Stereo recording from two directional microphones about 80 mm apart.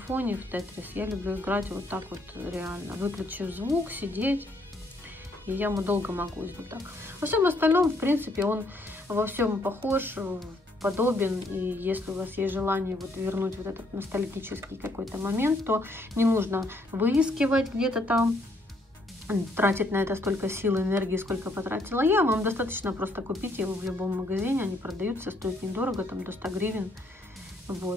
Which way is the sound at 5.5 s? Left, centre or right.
Right.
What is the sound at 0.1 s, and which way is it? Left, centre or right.
Speech, right.